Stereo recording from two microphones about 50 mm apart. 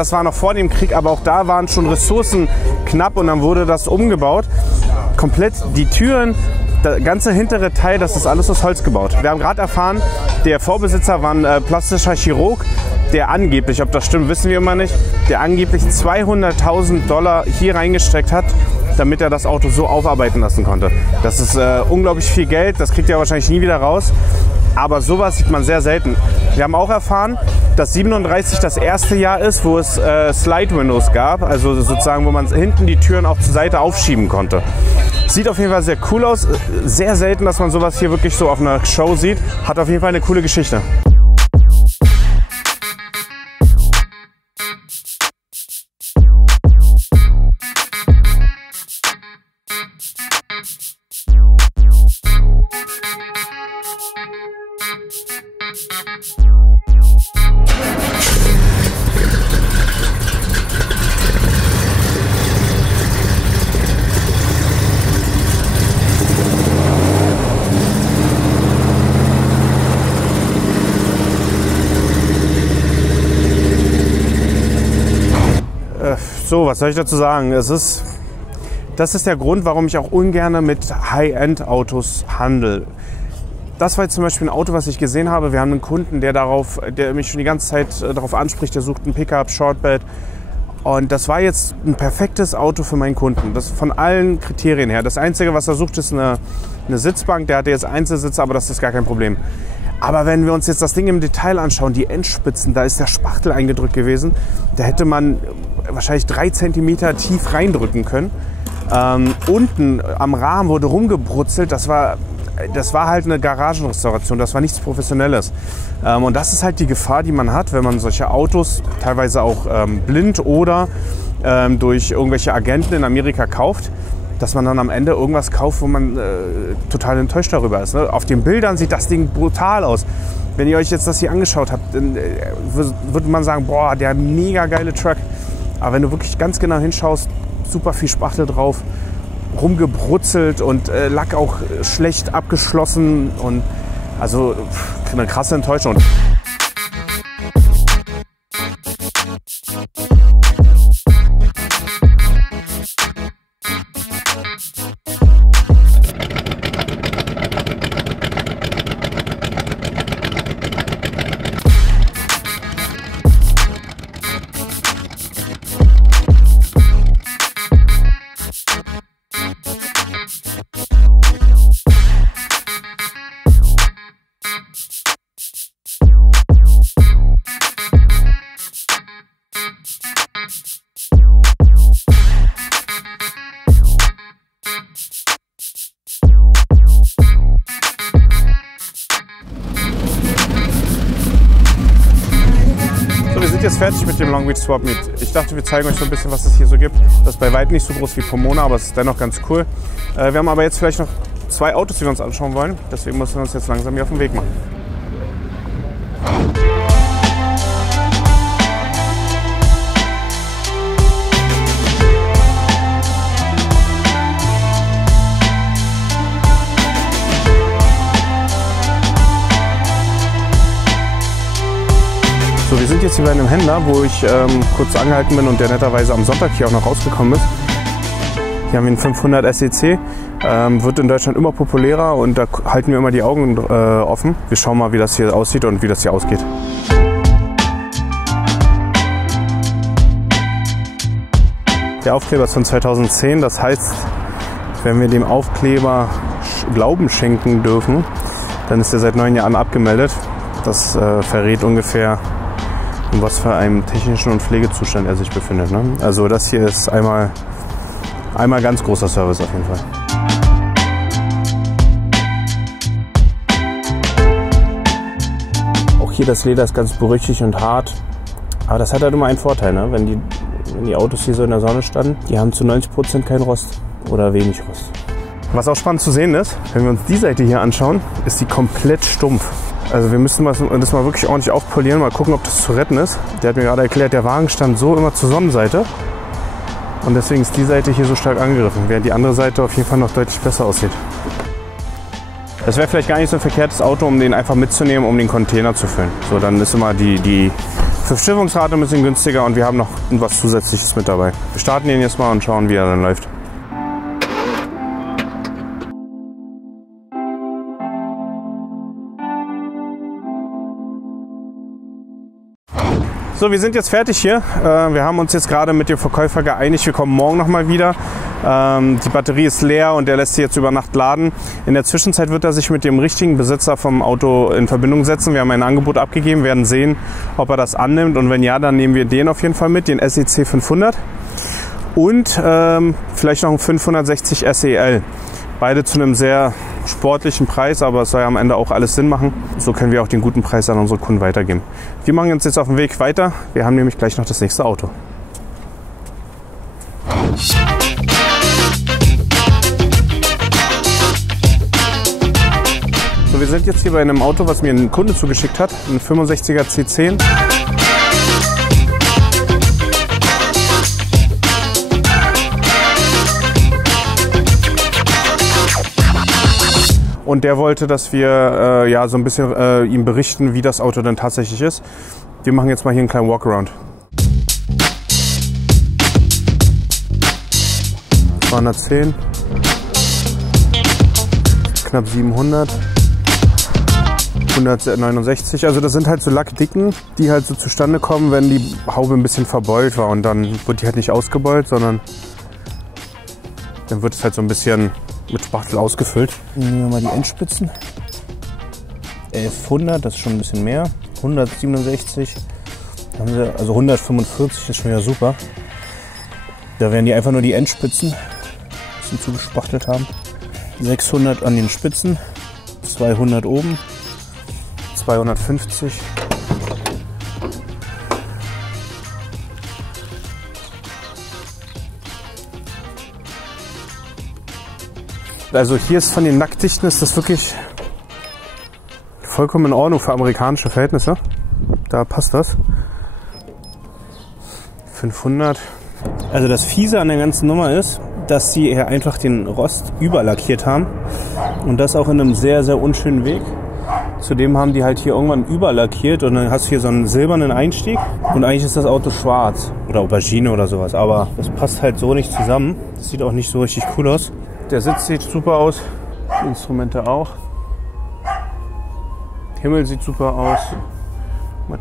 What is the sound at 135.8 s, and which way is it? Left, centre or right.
Speech, left.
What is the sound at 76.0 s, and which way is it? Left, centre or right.
Speech, left.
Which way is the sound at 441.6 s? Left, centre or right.
Left.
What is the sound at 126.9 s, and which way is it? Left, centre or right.
Speech, left.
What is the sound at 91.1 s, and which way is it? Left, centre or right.
Speech, left.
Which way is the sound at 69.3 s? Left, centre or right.
Centre.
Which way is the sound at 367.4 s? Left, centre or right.
Left.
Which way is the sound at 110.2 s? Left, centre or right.
Left.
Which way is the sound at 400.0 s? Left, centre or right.
Left.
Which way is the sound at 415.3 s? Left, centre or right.
Left.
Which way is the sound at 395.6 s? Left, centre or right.
Left.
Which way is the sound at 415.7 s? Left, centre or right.
Left.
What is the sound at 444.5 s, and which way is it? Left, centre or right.
Speech, left.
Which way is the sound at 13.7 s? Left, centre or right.
Left.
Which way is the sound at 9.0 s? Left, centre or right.
Left.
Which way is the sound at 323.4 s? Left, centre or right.
Left.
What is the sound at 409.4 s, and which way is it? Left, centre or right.
Speech, left.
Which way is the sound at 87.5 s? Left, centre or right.
Left.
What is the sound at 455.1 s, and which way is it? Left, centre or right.
Speech, left.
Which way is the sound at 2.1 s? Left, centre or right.
Left.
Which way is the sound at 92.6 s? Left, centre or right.
Left.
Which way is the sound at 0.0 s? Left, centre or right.
Left.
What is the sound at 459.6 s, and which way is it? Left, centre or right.
Speech, left.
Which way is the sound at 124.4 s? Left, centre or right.
Left.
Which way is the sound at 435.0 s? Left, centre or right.
Left.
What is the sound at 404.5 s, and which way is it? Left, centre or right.
Speech, left.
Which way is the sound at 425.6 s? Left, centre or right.
Left.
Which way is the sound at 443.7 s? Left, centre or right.
Left.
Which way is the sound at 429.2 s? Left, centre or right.
Left.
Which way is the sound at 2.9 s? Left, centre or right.
Left.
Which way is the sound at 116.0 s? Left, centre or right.
Left.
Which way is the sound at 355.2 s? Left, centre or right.
Left.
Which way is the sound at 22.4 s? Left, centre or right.
Left.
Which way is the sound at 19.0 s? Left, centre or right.
Left.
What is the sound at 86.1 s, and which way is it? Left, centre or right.
Speech, left.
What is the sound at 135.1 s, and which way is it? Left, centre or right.
Speech, left.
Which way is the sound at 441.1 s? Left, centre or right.
Left.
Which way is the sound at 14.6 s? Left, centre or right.
Left.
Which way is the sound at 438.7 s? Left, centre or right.
Left.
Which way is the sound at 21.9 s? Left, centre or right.
Left.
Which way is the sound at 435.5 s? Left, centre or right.
Left.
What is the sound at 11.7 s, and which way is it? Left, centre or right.
Speech, left.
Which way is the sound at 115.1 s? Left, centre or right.
Left.